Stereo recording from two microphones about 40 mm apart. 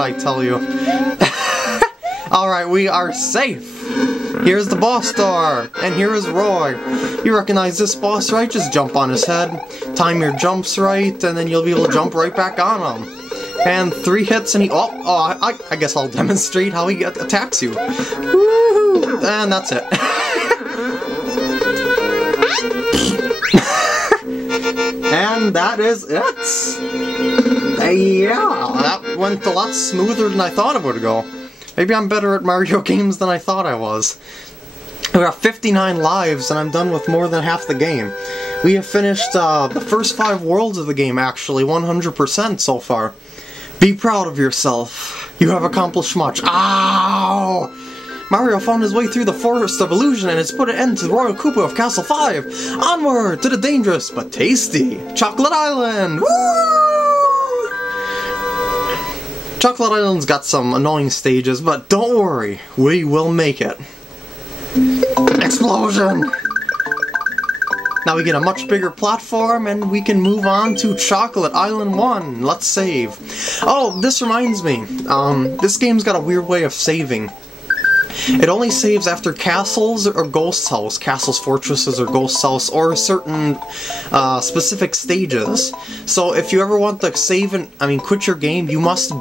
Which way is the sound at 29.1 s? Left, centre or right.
Centre.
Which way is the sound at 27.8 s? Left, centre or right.
Left.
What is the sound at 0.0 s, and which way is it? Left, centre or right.
Speech, centre.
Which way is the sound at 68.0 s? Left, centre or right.
Centre.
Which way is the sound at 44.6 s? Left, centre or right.
Centre.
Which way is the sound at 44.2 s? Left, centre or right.
Centre.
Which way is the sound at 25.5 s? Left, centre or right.
Left.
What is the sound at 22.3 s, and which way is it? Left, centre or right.
Music, centre.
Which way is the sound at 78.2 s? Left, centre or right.
Centre.